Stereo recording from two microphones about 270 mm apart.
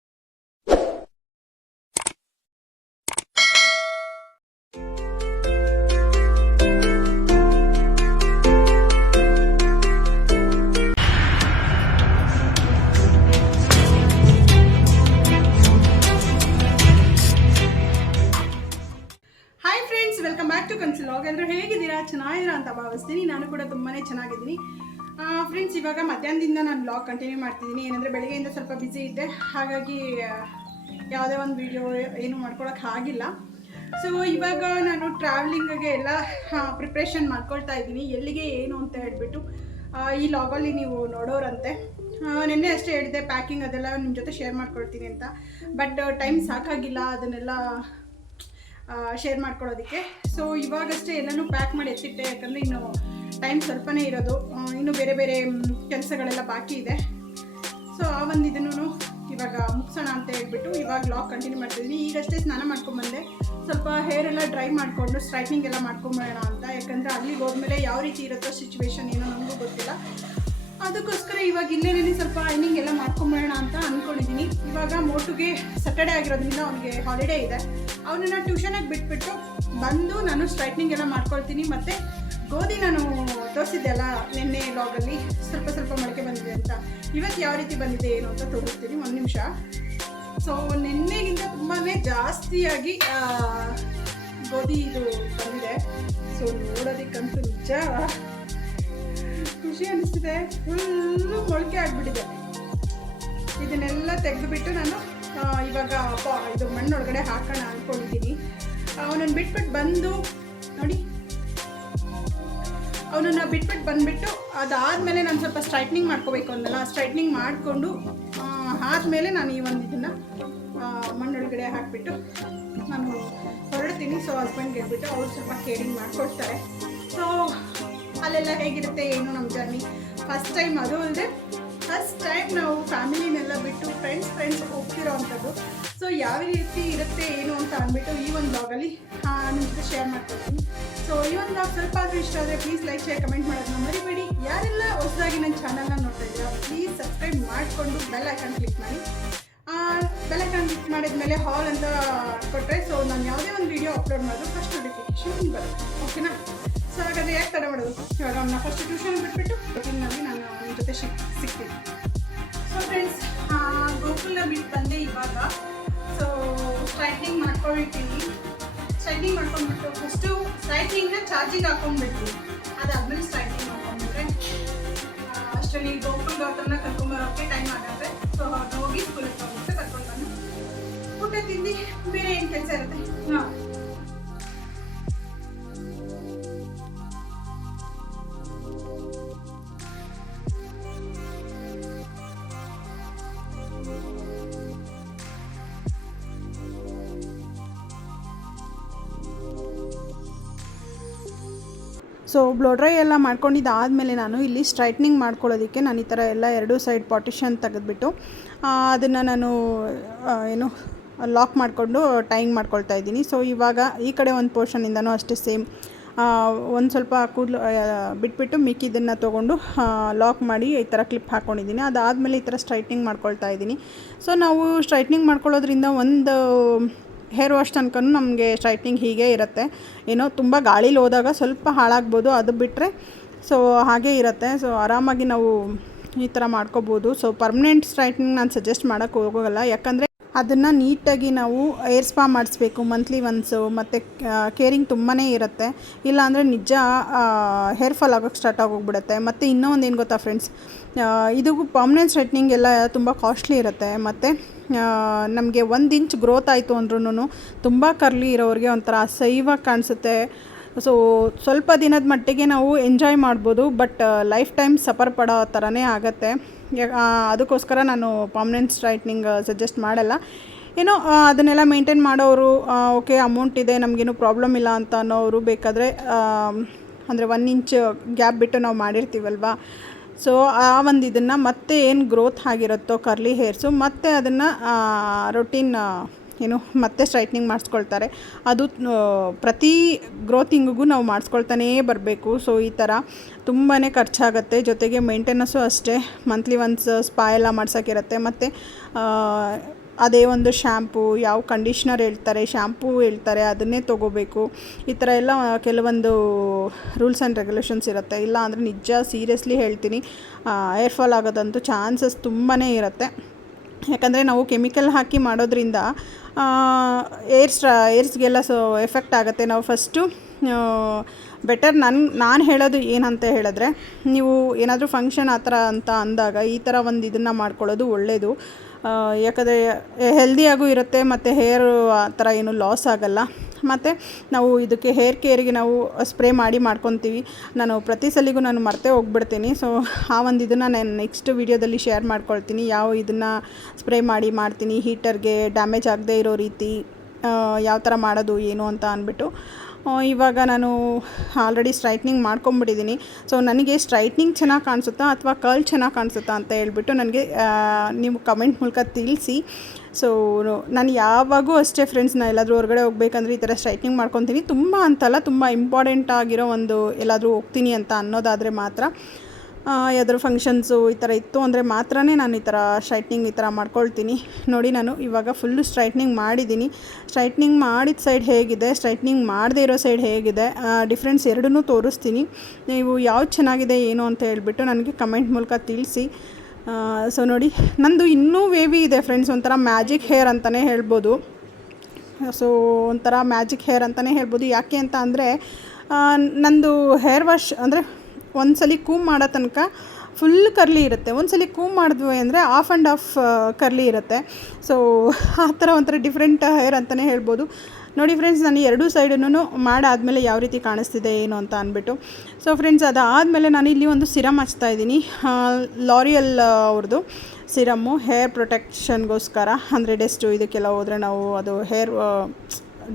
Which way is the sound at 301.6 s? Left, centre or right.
Centre.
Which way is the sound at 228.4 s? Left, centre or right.
Centre.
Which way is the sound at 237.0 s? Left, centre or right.
Centre.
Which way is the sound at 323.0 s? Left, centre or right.
Centre.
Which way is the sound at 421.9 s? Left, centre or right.
Centre.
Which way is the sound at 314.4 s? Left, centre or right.
Centre.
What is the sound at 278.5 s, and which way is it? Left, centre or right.
Speech, centre.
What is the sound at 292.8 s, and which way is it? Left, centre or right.
A woman's voice, centre.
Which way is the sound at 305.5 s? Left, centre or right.
Centre.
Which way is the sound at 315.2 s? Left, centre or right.
Centre.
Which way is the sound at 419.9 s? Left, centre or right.
Centre.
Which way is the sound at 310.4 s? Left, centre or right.
Centre.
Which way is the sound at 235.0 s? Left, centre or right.
Centre.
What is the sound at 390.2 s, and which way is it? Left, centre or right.
A woman's voice, centre.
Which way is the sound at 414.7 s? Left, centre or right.
Centre.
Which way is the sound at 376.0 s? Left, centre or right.
Centre.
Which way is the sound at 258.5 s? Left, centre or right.
Centre.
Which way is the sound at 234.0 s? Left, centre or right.
Centre.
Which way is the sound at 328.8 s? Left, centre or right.
Centre.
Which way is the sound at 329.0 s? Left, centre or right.
Centre.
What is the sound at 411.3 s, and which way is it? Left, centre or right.
A woman's voice, centre.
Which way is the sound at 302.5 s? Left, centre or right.
Centre.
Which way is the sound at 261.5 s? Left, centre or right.
Centre.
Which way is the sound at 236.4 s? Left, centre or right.
Centre.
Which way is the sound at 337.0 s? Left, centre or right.
Centre.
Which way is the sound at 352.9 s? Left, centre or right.
Centre.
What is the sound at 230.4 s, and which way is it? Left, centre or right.
A woman's voice, centre.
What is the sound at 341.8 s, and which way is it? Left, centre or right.
A woman's voice, centre.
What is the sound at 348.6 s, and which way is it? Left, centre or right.
A woman's voice, centre.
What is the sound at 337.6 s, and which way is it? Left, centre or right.
A woman's voice, centre.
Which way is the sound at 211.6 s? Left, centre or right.
Centre.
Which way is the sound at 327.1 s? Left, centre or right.
Centre.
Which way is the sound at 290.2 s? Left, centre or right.
Centre.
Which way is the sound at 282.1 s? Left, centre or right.
Centre.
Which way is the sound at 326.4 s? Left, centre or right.
Centre.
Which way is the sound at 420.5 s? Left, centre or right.
Centre.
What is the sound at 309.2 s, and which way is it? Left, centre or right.
A woman's voice, centre.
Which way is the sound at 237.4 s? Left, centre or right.
Centre.